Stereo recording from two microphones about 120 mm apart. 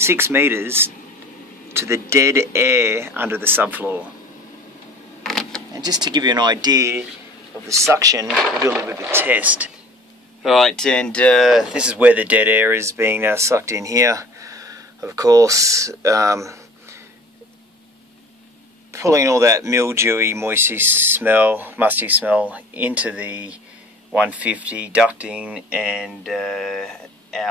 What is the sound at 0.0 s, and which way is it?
A man's voice, 20° right (ahead or behind).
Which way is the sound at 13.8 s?
25° right (ahead or behind).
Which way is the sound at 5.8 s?
35° right (ahead or behind).